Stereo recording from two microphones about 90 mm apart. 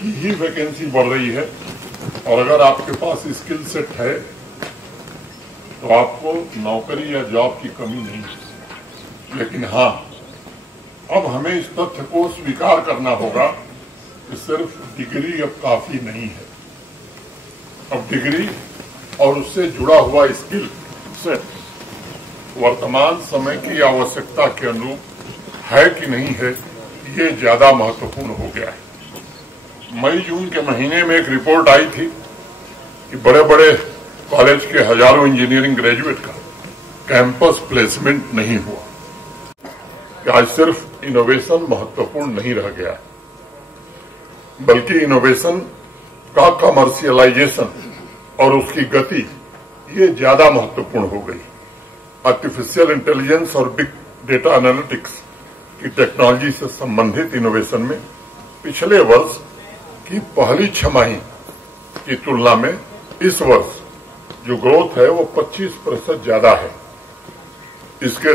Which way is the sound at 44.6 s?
20° right (ahead or behind).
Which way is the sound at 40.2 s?
20° right (ahead or behind).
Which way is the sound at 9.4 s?
20° right (ahead or behind).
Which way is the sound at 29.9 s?
20° right (ahead or behind).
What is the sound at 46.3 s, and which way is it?
A man's voice, 20° right (ahead or behind).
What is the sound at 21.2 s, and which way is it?
Speech, 20° right (ahead or behind).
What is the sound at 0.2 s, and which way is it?
Speech, 20° right (ahead or behind).